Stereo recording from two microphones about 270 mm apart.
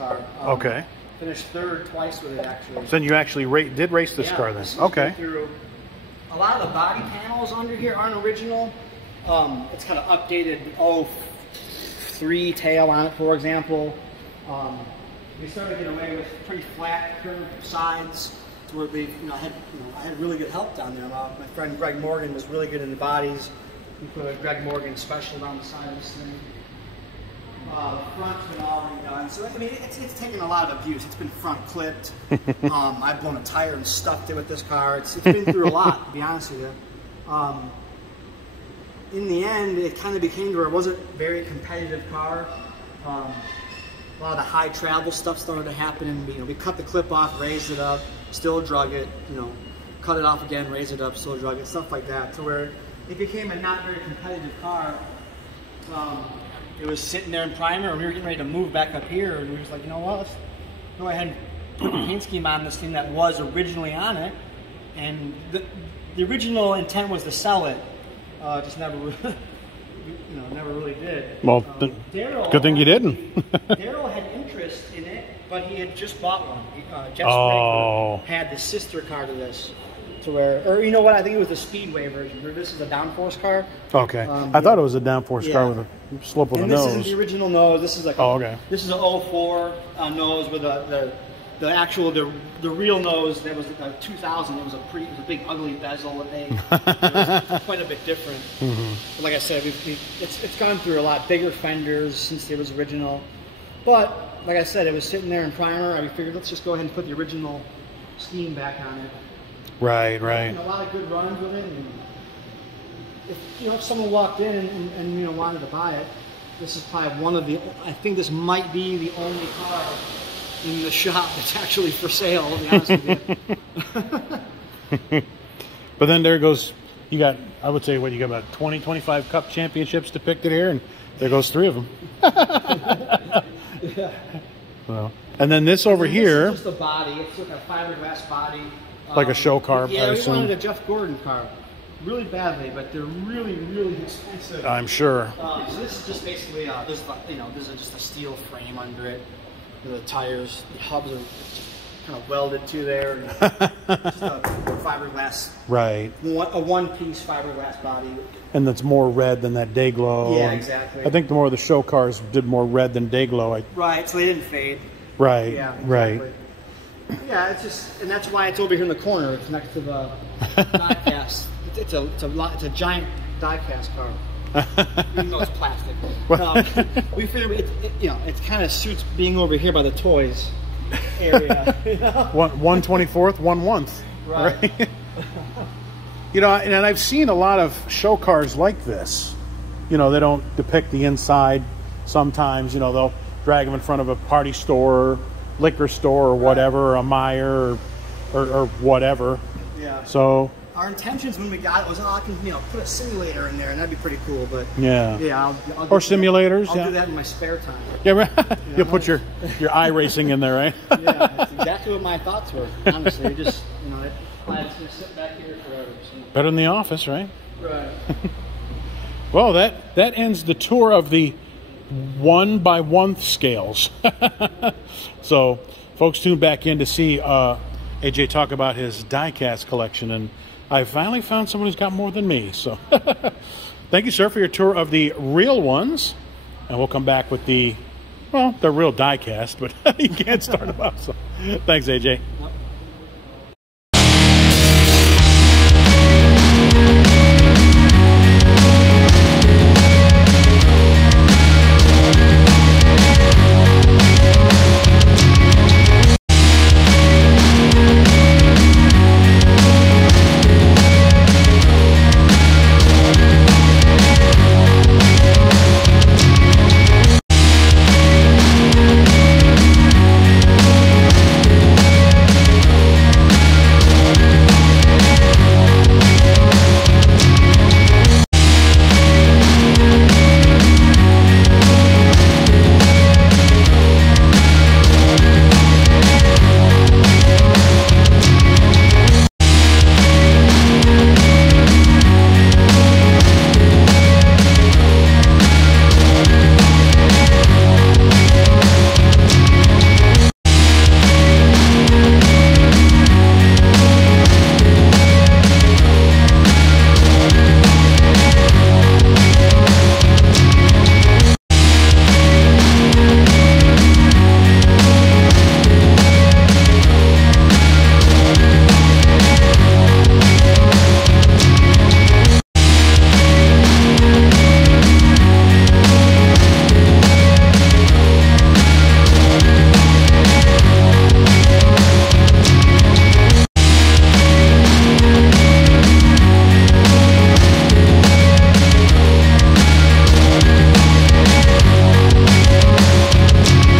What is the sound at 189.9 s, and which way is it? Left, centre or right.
Speech, centre.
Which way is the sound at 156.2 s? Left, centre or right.
Centre.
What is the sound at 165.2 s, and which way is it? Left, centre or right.
Speech, centre.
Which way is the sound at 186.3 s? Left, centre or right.
Centre.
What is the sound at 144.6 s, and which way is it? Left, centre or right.
A man's voice, centre.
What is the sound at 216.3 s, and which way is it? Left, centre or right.
Speech, centre.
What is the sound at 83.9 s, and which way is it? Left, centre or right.
A man's voice, centre.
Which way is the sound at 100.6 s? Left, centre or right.
Left.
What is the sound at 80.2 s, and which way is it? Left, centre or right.
A man's voice, right.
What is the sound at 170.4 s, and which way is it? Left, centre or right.
A woman's voice, centre.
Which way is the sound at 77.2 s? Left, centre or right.
Centre.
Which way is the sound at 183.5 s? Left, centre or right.
Centre.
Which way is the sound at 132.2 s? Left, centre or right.
Centre.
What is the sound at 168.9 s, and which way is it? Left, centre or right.
A woman's voice, left.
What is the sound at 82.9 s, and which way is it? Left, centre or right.
Speech, left.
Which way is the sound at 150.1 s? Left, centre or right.
Centre.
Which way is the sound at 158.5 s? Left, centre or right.
Centre.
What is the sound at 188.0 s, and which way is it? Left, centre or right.
Speech, centre.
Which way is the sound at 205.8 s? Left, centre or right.
Centre.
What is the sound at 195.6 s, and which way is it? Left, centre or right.
Speech, centre.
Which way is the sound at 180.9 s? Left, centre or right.
Centre.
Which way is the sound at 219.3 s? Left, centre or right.
Centre.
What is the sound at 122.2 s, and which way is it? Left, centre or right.
Speech, centre.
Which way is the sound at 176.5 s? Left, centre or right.
Centre.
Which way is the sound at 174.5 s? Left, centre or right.
Centre.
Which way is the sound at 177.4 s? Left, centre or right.
Left.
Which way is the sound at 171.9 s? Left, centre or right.
Centre.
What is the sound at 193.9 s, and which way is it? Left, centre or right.
Speech, centre.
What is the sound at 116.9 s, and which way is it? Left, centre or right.
A man's voice, centre.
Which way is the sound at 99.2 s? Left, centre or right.
Left.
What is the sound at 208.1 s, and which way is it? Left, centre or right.
Speech, centre.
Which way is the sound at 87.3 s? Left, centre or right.
Left.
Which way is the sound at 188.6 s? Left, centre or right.
Centre.